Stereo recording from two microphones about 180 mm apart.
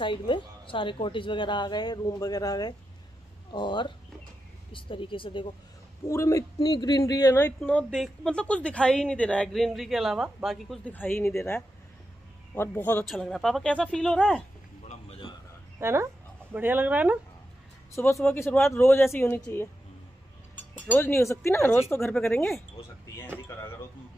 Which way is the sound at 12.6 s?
10° left (ahead or behind).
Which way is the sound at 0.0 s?
25° left (ahead or behind).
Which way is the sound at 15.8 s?
15° right (ahead or behind).